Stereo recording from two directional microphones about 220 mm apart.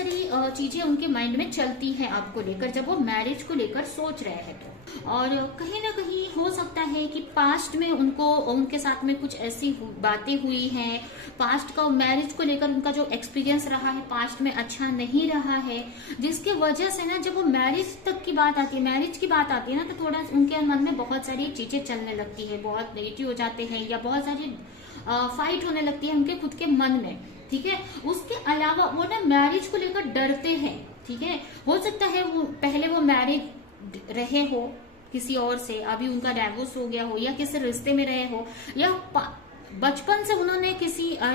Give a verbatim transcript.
चीजें उनके माइंड में चलती हैं आपको लेकर, जब वो मैरिज को लेकर सोच रहे हैं तो। और कहीं ना कहीं हो सकता है कि पास्ट में उनको उनके साथ में कुछ ऐसी बातें हुई हैं, पास्ट का मैरिज को लेकर उनका जो एक्सपीरियंस रहा है पास्ट में अच्छा नहीं रहा है, जिसके वजह से ना जब वो मैरिज तक की बात आती है, मैरिज की बात आती है ना, तो थोड़ा उनके मन में बहुत सारी चीजें चलने लगती है, बहुत नेगेटिव हो जाते हैं या बहुत सारी फाइट होने लगती है उनके खुद के मन में, ठीक है। उसके अलावा वो ना मैरिज को लेकर डरते हैं, ठीक है। हो सकता है वो पहले वो मैरिज रहे हो किसी और से, अभी उनका डाइवोर्स हो गया हो, या किसी रिश्ते में रहे हो, या बचपन से उन्होंने किसी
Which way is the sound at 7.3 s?
50° left (ahead or behind).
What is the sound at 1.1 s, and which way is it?
A woman's voice, 50° left (ahead or behind).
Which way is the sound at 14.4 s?
50° left (ahead or behind).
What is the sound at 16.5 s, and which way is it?
A woman's voice, 50° left (ahead or behind).